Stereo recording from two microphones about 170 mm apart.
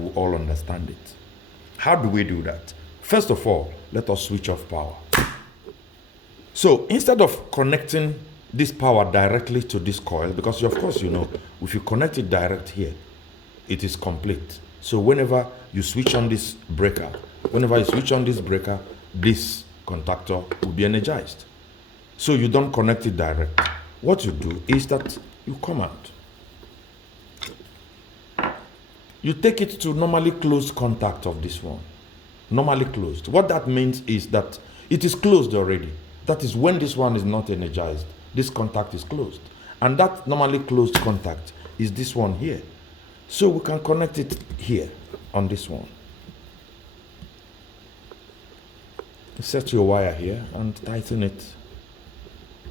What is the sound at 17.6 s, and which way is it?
Speech, 45° left (ahead or behind).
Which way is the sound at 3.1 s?
50° left (ahead or behind).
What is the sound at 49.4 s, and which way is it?
Speech, 40° left (ahead or behind).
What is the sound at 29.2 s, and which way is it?
Speech, 40° left (ahead or behind).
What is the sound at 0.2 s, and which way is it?
Speech, 50° left (ahead or behind).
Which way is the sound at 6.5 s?
45° left (ahead or behind).